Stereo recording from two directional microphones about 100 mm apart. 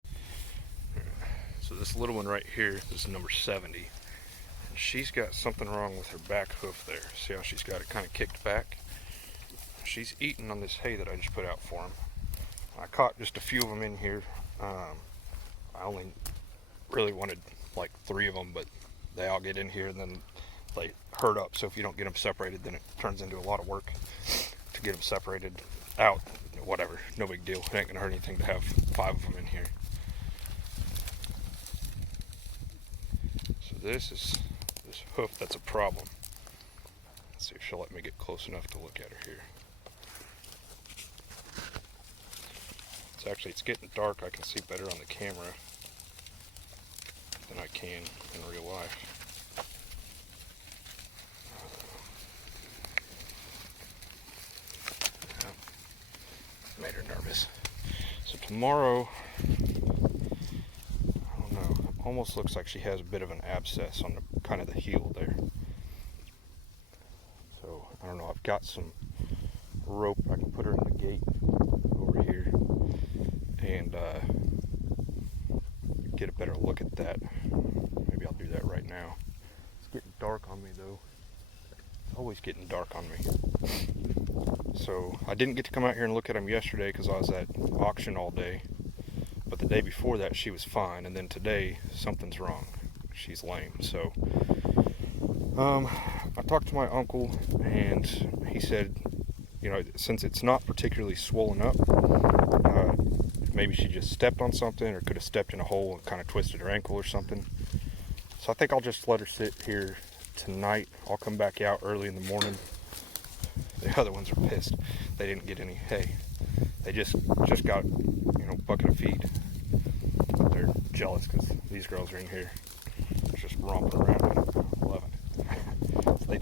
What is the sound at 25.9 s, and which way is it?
Speech, 15° left (ahead or behind).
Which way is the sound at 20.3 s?
45° left (ahead or behind).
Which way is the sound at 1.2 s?
5° left (ahead or behind).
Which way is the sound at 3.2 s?
15° left (ahead or behind).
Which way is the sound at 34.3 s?
20° right (ahead or behind).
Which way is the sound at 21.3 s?
45° left (ahead or behind).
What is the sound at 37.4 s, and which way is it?
Speech, centre (ahead or behind).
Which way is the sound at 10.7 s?
15° left (ahead or behind).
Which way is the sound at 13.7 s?
35° left (ahead or behind).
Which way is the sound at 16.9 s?
20° left (ahead or behind).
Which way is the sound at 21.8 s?
30° left (ahead or behind).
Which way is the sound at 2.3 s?
Centre (ahead or behind).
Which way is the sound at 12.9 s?
25° left (ahead or behind).